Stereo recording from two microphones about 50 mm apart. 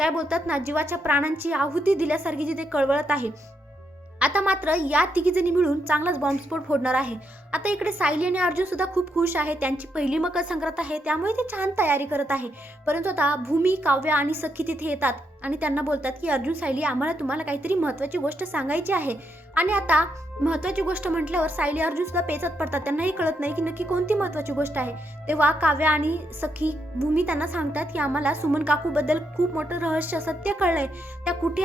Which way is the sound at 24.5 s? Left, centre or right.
Right.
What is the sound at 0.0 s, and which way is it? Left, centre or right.
A woman's voice, right.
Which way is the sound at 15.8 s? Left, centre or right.
Right.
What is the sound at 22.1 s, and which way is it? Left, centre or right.
A woman's voice, right.